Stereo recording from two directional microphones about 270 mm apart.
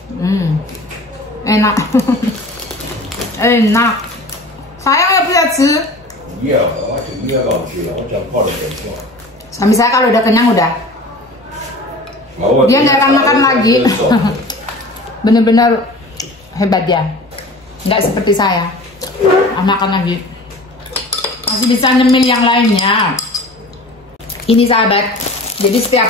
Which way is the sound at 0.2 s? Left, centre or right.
Centre.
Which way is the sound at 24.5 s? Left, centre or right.
Left.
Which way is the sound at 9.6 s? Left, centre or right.
Centre.